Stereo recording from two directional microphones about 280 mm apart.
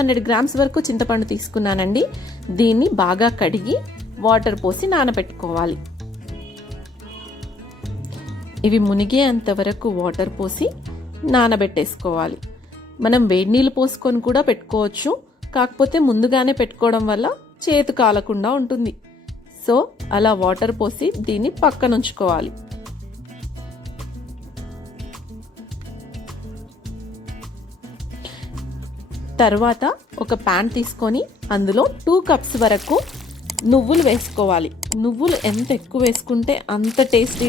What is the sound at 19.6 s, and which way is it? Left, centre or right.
Speech, centre.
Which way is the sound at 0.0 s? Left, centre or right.
Centre.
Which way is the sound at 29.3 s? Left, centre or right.
Centre.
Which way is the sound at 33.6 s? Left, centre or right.
Left.